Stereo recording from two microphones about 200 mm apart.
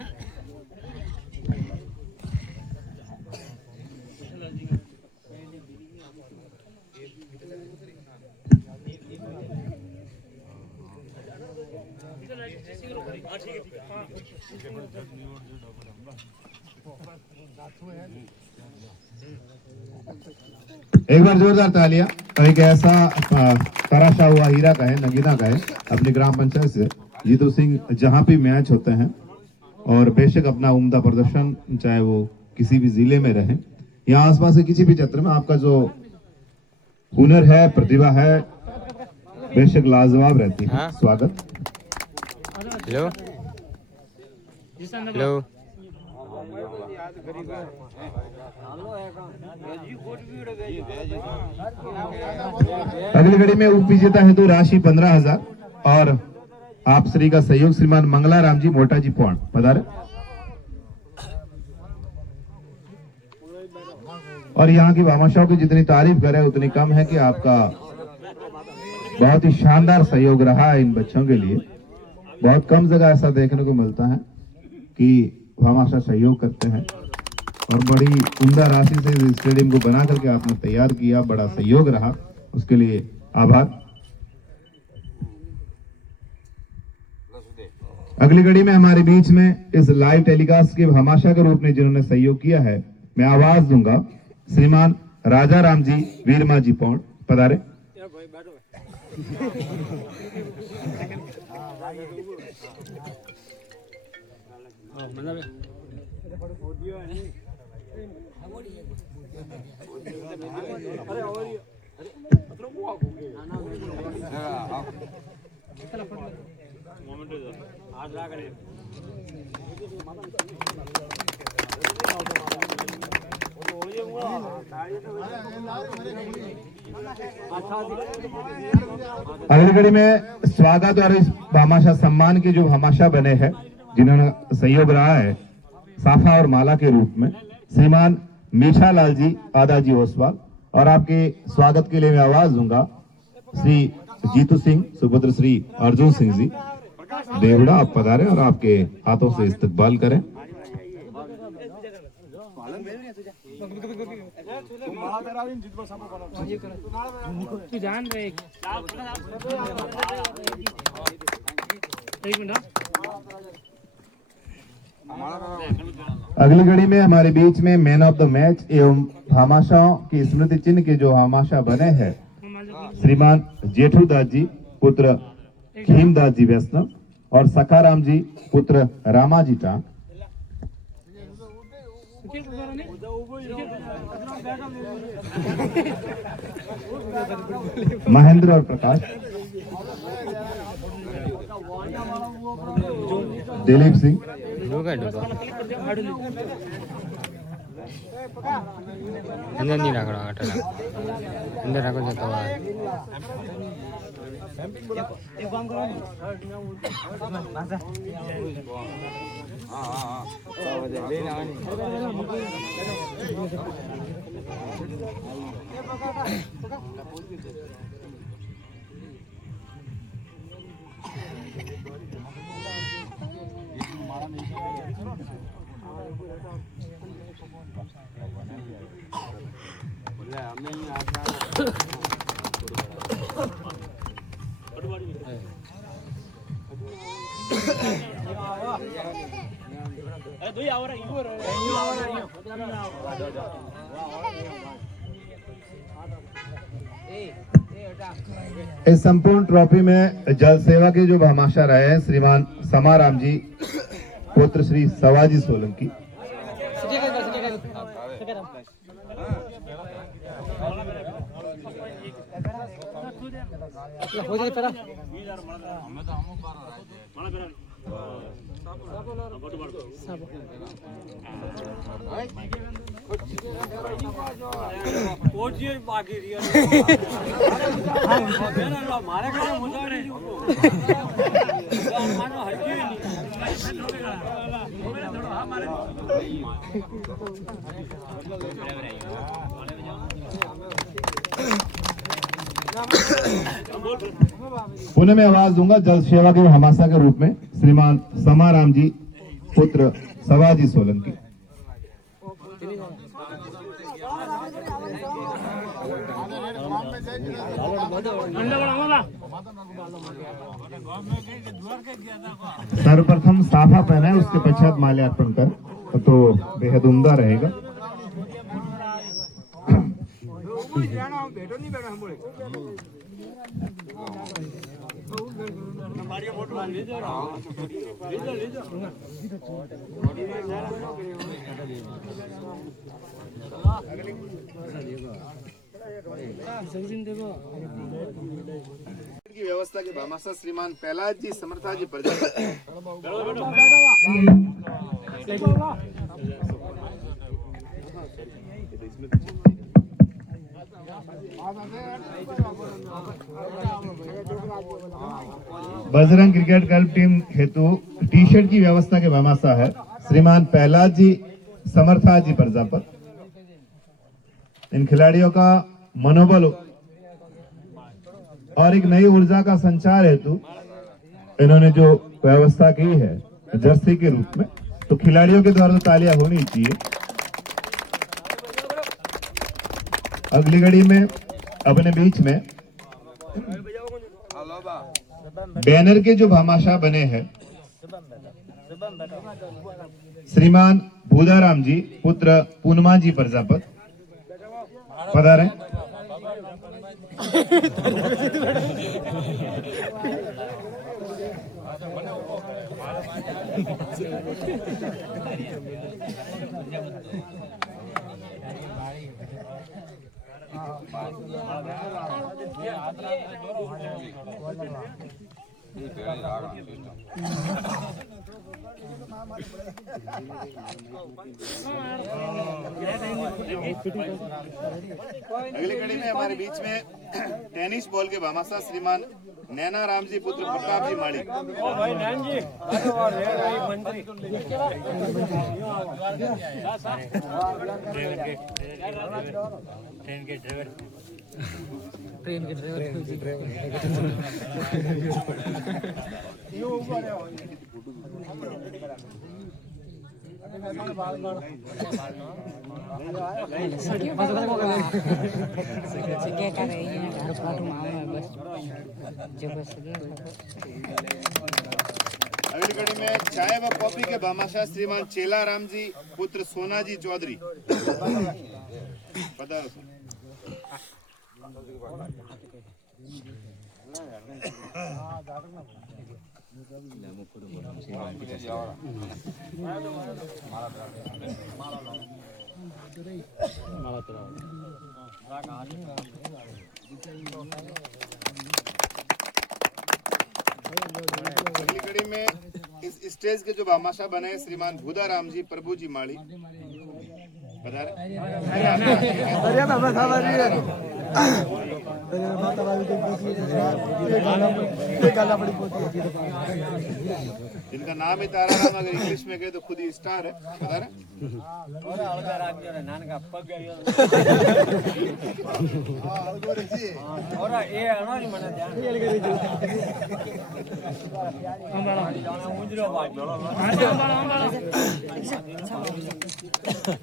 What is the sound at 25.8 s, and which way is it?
A man's voice, 55° left (ahead or behind).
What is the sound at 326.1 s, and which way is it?
Speech, 5° right (ahead or behind).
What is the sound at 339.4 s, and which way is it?
Speech, 35° left (ahead or behind).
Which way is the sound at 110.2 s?
10° right (ahead or behind).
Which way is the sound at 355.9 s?
55° left (ahead or behind).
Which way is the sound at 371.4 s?
55° left (ahead or behind).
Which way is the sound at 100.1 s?
60° left (ahead or behind).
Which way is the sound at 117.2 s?
40° left (ahead or behind).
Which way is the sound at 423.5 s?
45° left (ahead or behind).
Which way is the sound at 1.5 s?
50° left (ahead or behind).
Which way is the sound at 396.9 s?
20° right (ahead or behind).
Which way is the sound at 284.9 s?
5° right (ahead or behind).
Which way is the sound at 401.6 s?
20° right (ahead or behind).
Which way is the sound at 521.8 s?
55° left (ahead or behind).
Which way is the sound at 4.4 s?
55° left (ahead or behind).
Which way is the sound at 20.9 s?
55° left (ahead or behind).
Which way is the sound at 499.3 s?
15° left (ahead or behind).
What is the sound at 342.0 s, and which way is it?
A man's voice, 55° left (ahead or behind).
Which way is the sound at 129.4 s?
55° left (ahead or behind).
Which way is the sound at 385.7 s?
55° left (ahead or behind).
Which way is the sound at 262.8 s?
10° left (ahead or behind).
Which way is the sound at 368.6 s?
55° left (ahead or behind).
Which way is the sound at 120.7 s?
35° right (ahead or behind).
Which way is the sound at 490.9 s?
35° right (ahead or behind).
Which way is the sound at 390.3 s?
55° left (ahead or behind).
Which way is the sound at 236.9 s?
Centre (ahead or behind).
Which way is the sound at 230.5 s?
25° right (ahead or behind).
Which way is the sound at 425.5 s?
45° left (ahead or behind).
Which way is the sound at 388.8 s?
15° left (ahead or behind).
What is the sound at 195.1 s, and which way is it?
A man's voice, 60° left (ahead or behind).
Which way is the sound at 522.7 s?
10° right (ahead or behind).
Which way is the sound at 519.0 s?
35° right (ahead or behind).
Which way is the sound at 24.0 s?
50° left (ahead or behind).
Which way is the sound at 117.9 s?
5° right (ahead or behind).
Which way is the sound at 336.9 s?
55° left (ahead or behind).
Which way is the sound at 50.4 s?
5° left (ahead or behind).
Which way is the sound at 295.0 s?
40° left (ahead or behind).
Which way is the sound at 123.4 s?
20° right (ahead or behind).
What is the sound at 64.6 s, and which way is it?
A man's voice, 55° left (ahead or behind).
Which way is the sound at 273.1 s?
30° left (ahead or behind).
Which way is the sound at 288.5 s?
30° right (ahead or behind).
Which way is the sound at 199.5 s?
5° left (ahead or behind).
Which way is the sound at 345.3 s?
15° right (ahead or behind).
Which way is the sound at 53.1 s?
55° left (ahead or behind).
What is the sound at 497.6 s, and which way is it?
A man's voice, 45° left (ahead or behind).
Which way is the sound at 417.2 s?
25° right (ahead or behind).